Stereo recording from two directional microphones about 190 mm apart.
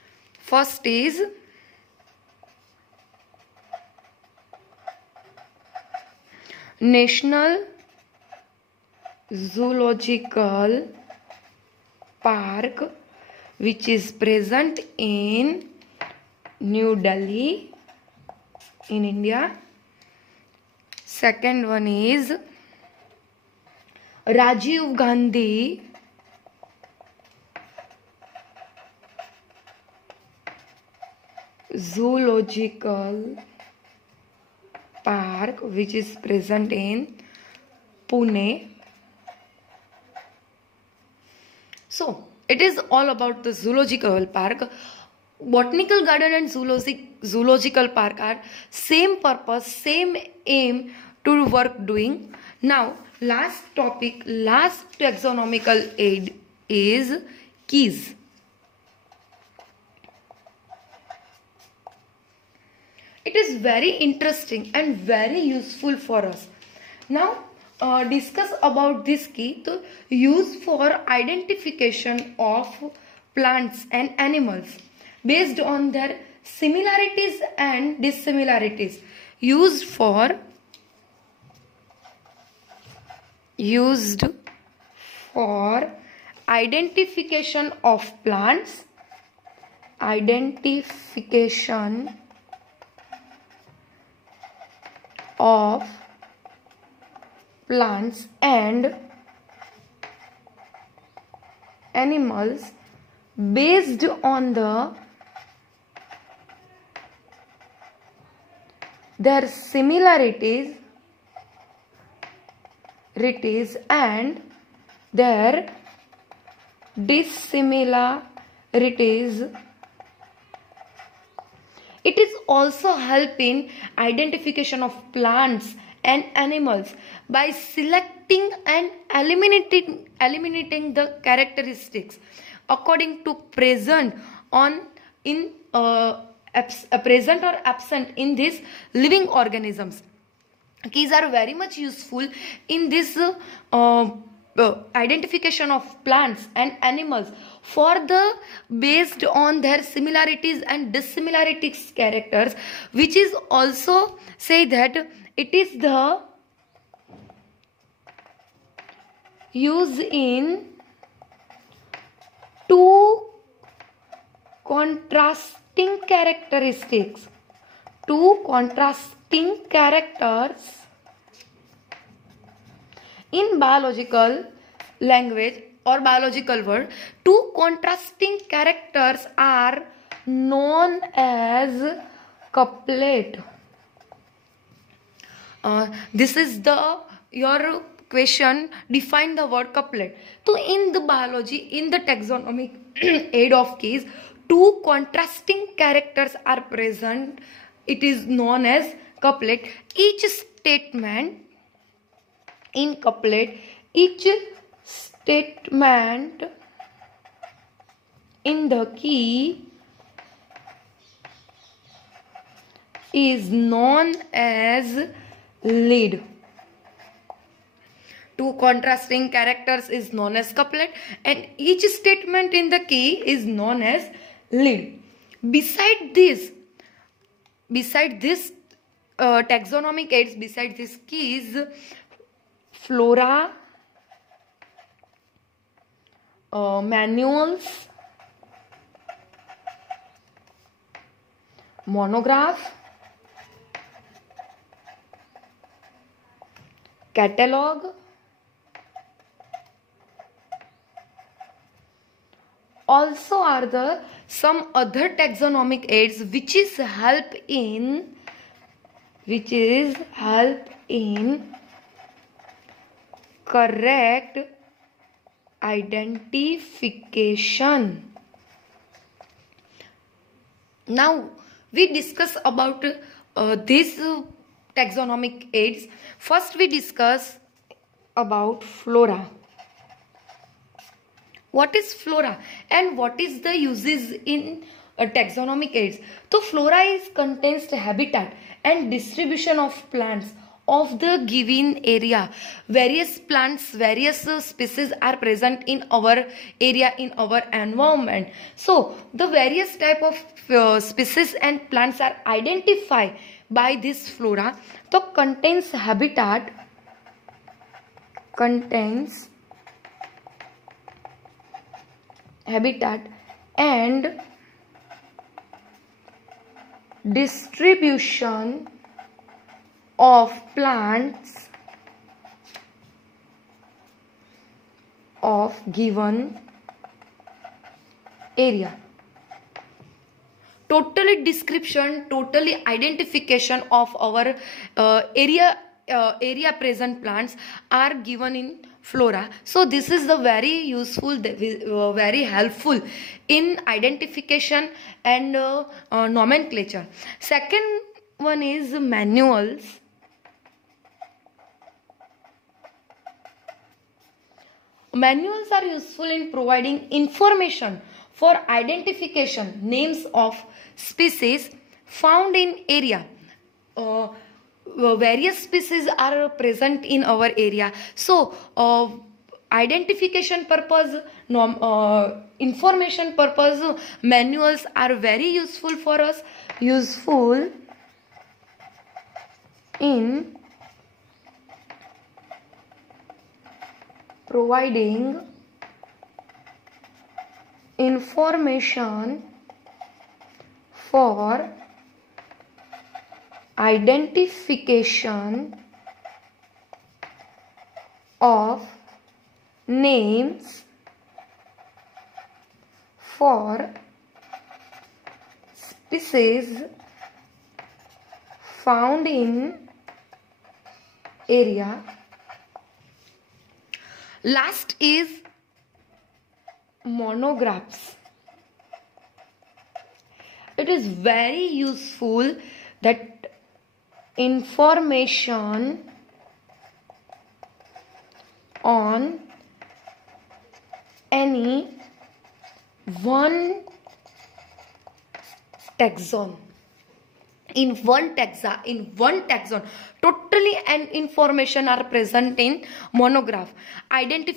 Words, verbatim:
First is National Zoological Park, which is present in New Delhi in India. Second one is Rajiv Gandhi Zoological Park, which is present in Pune. So it is all about the zoological park. Botanical garden and zoologic, zoological park are same purpose, same aim to work doing. Now last topic, last taxonomical aid is keys. It is very interesting and very useful for us. Now uh, discuss about this key to use for identification of plants and animals based on their similarities and dissimilarities, used for used for identification of plants, identification of plants and animals based on the their similarities and their dissimilarities. It is also help in identification of plants and animals by selecting and eliminating eliminating the characteristics according to present on in uh, abs- uh, present or absent in these living organisms. Keys are very much useful in this uh, uh, identification of plants and animals for the based on their similarities and dissimilarities characters, which is also say that it is the use in two contrasting characteristics, two contrasting characters. In biological language or biological word, two contrasting characters are known as couplet. Uh, this is the your question. Define the word couplet. So in the biology, in the taxonomic aid of keys, two contrasting characters are present. It is known as couplet. Each statement in couplet, each statement in the key is known as lead. Two contrasting characters is known as couplet and each statement in the key is known as lead. Beside this, beside this uh, taxonomic aids, beside these keys, flora, uh, manuals, monograph, catalog, also are the some other taxonomic aids which is help in which is help in correct identification. Now we discuss about uh, these uh, taxonomic aids. First we discuss about flora. What is flora and what is the uses in uh, taxonomic aids? So flora is contains the habitat and distribution of plants of the given area. Various plants, various uh, species are present in our area, in our environment. So the various type of uh, species and plants are identified by this flora. So contains habitat, contains habitat and distribution of plants of given area. Totally description, totally identification of our uh, area uh, area present plants are given in flora. So this is the very useful, uh, very helpful in identification and uh, uh, nomenclature. Second one is manuals. Manuals are useful in providing information for identification names of species found in area. Uh, various species are present in our area. So uh, identification purpose, nom, uh, information purpose, manuals are very useful for us. Useful in providing information for identification of names for species found in area. Last is monographs. It is very useful that information on any one taxon. In one taxa, in one taxon, totally and information are present in monograph. Identify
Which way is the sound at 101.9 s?
15° left (ahead or behind).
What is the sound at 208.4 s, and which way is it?
Speech, 25° left (ahead or behind).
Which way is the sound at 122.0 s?
25° left (ahead or behind).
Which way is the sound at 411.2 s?
25° left (ahead or behind).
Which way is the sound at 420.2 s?
30° left (ahead or behind).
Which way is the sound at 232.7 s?
25° left (ahead or behind).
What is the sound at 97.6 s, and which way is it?
A woman's voice, 25° left (ahead or behind).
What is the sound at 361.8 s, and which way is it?
A woman's voice, 40° left (ahead or behind).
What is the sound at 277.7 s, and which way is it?
Speech, 30° left (ahead or behind).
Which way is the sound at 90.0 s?
25° left (ahead or behind).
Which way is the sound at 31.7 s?
40° left (ahead or behind).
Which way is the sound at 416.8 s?
25° left (ahead or behind).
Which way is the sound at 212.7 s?
30° left (ahead or behind).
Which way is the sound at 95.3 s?
20° left (ahead or behind).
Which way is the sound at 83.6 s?
40° left (ahead or behind).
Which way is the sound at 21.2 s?
55° left (ahead or behind).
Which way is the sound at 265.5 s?
40° left (ahead or behind).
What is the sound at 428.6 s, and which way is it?
Speech, 25° left (ahead or behind).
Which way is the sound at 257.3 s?
45° left (ahead or behind).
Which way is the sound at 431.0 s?
35° left (ahead or behind).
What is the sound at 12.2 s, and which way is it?
Speech, 45° left (ahead or behind).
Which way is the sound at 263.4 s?
40° left (ahead or behind).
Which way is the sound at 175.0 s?
35° left (ahead or behind).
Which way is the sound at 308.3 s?
15° left (ahead or behind).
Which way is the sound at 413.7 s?
55° left (ahead or behind).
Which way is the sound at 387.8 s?
15° left (ahead or behind).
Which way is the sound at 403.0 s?
20° left (ahead or behind).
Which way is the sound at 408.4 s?
15° left (ahead or behind).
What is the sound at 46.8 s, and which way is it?
A woman's voice, 45° left (ahead or behind).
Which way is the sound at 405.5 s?
20° left (ahead or behind).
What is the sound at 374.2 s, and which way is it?
Speech, 45° left (ahead or behind).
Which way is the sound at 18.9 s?
35° left (ahead or behind).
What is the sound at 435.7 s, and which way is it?
A woman's voice, 35° left (ahead or behind).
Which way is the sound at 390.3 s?
20° left (ahead or behind).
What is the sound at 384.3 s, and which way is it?
A woman's voice, 20° left (ahead or behind).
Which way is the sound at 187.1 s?
50° left (ahead or behind).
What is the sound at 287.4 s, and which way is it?
A woman's voice, 25° left (ahead or behind).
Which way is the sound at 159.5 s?
25° left (ahead or behind).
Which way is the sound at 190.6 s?
45° left (ahead or behind).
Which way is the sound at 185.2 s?
45° left (ahead or behind).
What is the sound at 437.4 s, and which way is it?
A woman's voice, 35° left (ahead or behind).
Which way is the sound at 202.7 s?
30° left (ahead or behind).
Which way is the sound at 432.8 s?
25° left (ahead or behind).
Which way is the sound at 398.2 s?
20° left (ahead or behind).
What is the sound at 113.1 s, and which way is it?
A woman's voice, 20° left (ahead or behind).